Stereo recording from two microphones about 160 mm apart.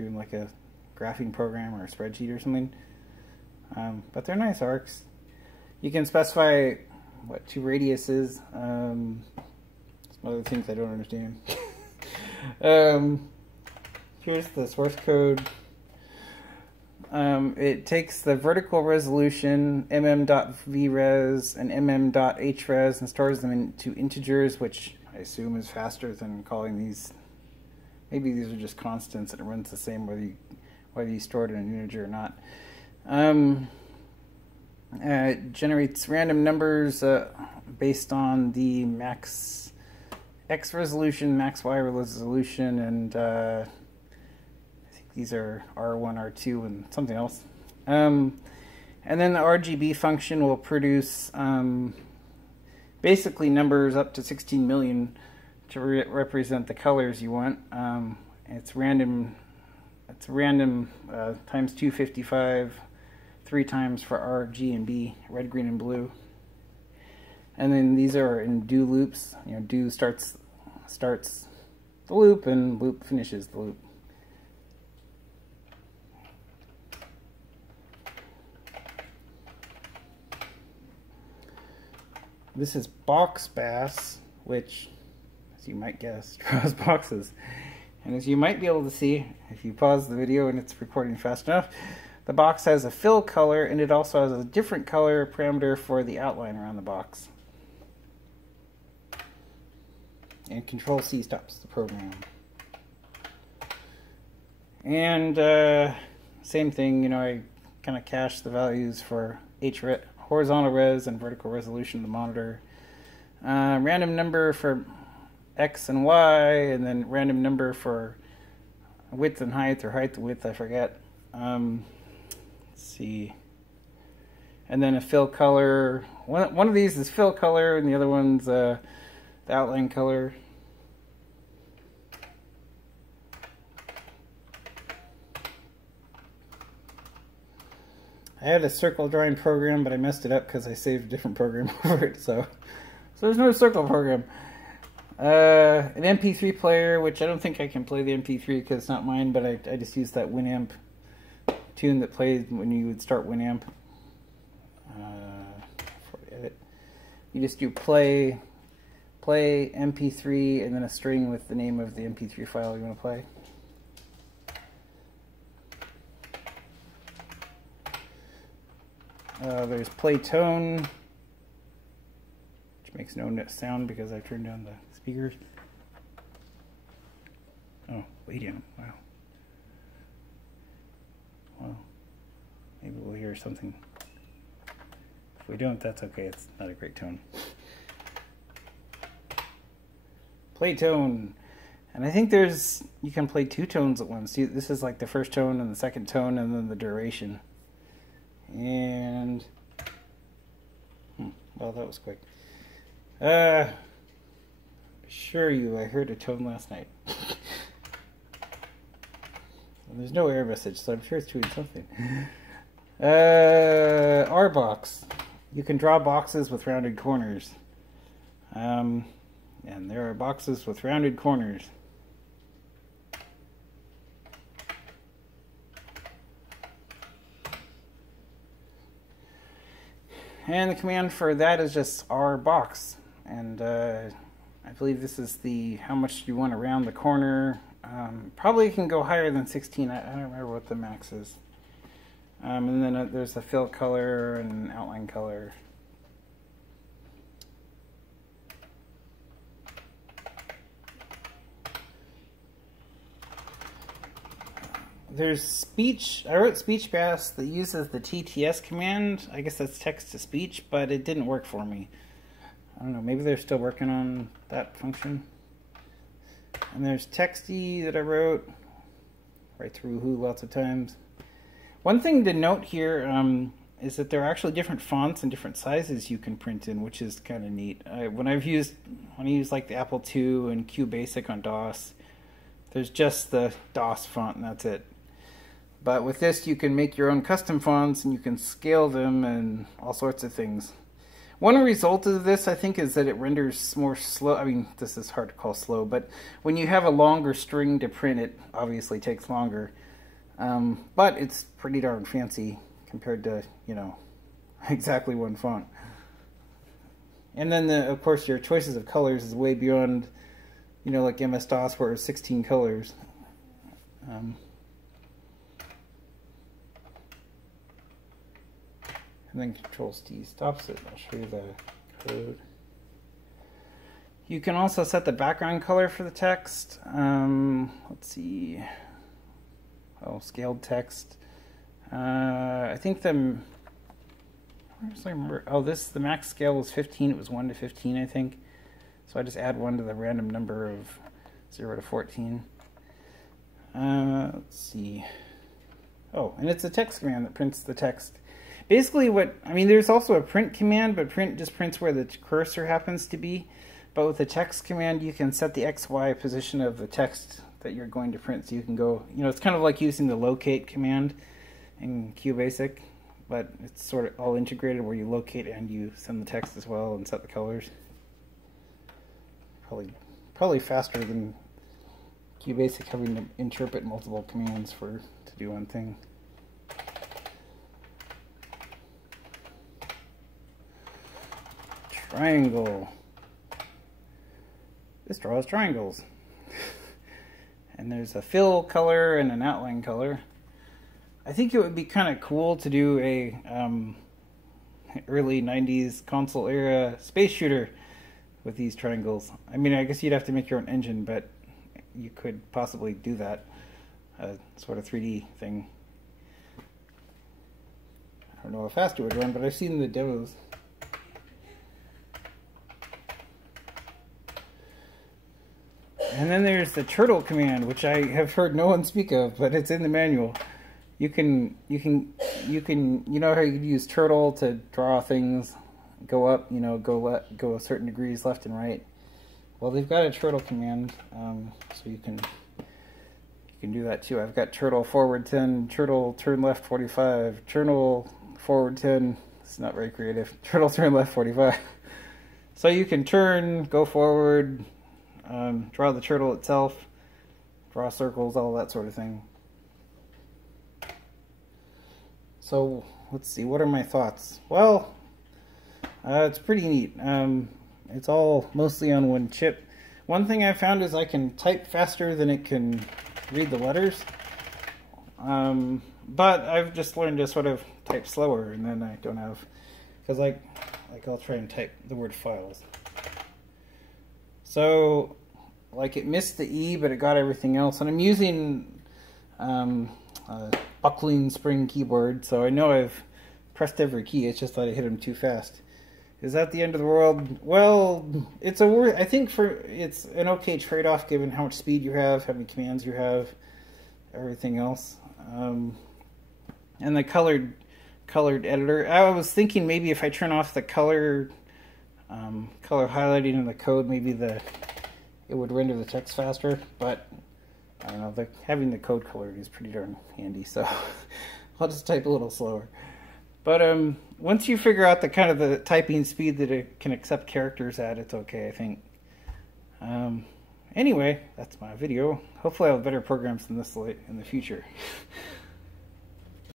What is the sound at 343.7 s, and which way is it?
Speech, 5° right (ahead or behind).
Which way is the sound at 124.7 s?
Centre (ahead or behind).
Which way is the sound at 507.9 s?
20° right (ahead or behind).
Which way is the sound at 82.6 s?
35° right (ahead or behind).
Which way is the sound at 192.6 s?
Centre (ahead or behind).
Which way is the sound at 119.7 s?
Centre (ahead or behind).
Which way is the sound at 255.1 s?
30° right (ahead or behind).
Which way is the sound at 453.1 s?
20° right (ahead or behind).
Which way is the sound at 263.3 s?
15° right (ahead or behind).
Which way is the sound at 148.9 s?
30° right (ahead or behind).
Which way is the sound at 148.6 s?
20° right (ahead or behind).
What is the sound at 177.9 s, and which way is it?
Speech, 45° left (ahead or behind).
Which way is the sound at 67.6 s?
15° right (ahead or behind).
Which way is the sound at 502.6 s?
Centre (ahead or behind).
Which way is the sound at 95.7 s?
Centre (ahead or behind).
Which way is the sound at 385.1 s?
15° right (ahead or behind).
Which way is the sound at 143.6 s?
15° right (ahead or behind).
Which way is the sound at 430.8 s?
35° right (ahead or behind).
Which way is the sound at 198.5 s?
25° right (ahead or behind).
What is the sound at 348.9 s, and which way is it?
Speech, 10° right (ahead or behind).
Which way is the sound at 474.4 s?
45° right (ahead or behind).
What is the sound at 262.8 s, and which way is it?
Speech, 20° right (ahead or behind).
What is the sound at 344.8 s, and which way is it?
Speech, 30° right (ahead or behind).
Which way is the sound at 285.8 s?
5° right (ahead or behind).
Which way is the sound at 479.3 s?
25° right (ahead or behind).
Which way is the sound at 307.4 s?
25° right (ahead or behind).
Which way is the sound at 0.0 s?
15° right (ahead or behind).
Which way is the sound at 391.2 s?
15° left (ahead or behind).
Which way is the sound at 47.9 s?
Centre (ahead or behind).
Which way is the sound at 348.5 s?
10° right (ahead or behind).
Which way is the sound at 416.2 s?
15° right (ahead or behind).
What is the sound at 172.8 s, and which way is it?
Speech, 15° right (ahead or behind).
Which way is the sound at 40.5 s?
5° right (ahead or behind).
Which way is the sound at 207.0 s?
20° right (ahead or behind).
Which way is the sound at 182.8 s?
45° left (ahead or behind).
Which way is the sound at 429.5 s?
35° right (ahead or behind).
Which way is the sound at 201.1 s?
25° right (ahead or behind).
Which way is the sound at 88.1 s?
Centre (ahead or behind).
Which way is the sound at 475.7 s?
30° right (ahead or behind).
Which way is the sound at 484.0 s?
35° right (ahead or behind).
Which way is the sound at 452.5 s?
35° right (ahead or behind).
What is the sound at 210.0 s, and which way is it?
Speech, 30° right (ahead or behind).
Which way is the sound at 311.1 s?
20° right (ahead or behind).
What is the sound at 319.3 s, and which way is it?
Speech, 30° right (ahead or behind).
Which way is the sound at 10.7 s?
25° right (ahead or behind).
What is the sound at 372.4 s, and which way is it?
Speech, 30° right (ahead or behind).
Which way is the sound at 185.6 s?
45° left (ahead or behind).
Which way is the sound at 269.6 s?
20° right (ahead or behind).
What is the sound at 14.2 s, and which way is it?
Speech, 40° right (ahead or behind).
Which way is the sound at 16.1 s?
25° right (ahead or behind).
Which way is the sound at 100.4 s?
35° right (ahead or behind).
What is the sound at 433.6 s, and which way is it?
Speech, 15° right (ahead or behind).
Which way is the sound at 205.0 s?
40° right (ahead or behind).